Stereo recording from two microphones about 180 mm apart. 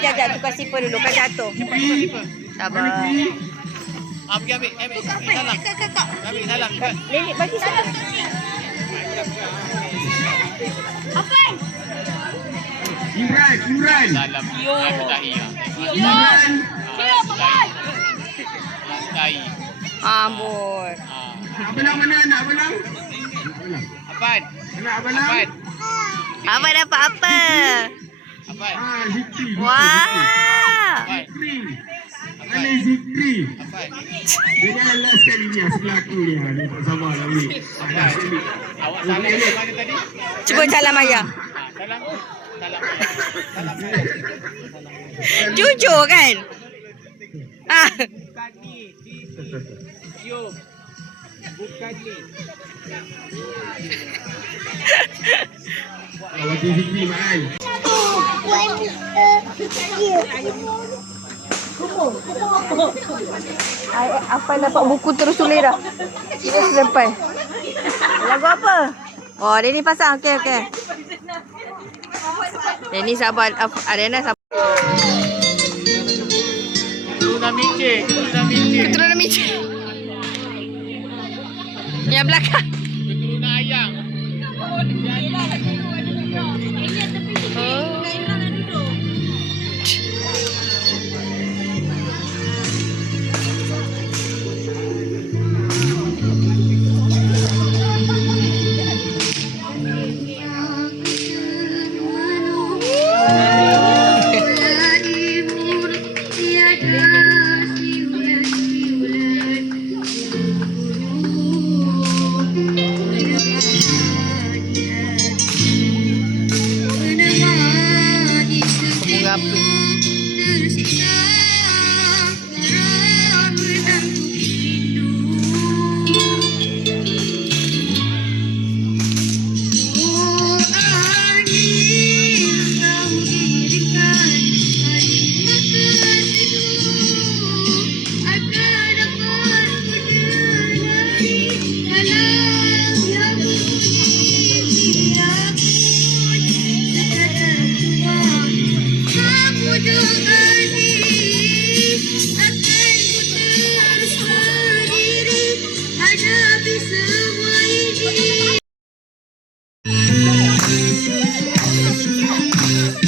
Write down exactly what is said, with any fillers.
Jaga tukar sipar dulu kan jatuh. Sabar. Ambil ambil ambil salam. Ambil salam. Nenek bagi salam. Apa? Imran, Imran. Salam. Yo. Imran. Yo, papai. Lantai. Ambon. Abelang mana anak abelang? Apaan? Anak abelang. Apaan? Apa dapat apa? Apaan? Ah, Zikri. Wah. Zikri. Mana Zikri? Apaan? Dia dah last sekali ni sebelah aku ni. Dia tak sabar lah ni. Awak salam mana tadi? Cuba salam ayah. Salam. Salam. Salam. Jujur kan? Ah. Bukan ni. Cium. Bukan ni. Awak tu Zikri mai. Apa dapat buku terus tulis dah. Dia sampai. Lagu apa? Oh, dia ni pasang. Okey, okey. Dia ni sabar. Ariana sabar. Keturunan Mincik. Keturunan Mincik. Keturunan Mincik. Yang belakang. Keturunan Ayang. Oh.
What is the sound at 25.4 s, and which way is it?
A child's voice, 5° left (ahead or behind).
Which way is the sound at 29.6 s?
5° left (ahead or behind).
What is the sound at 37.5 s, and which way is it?
Speech, 65° left (ahead or behind).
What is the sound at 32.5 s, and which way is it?
A man's voice, 45° left (ahead or behind).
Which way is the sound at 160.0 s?
70° left (ahead or behind).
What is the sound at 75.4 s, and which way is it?
Music, 60° left (ahead or behind).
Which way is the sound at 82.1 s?
15° left (ahead or behind).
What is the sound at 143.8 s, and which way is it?
Music, 85° left.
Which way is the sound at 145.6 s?
50° left (ahead or behind).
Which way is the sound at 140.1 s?
20° right (ahead or behind).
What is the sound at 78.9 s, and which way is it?
Speech, 15° right (ahead or behind).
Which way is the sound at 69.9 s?
15° right (ahead or behind).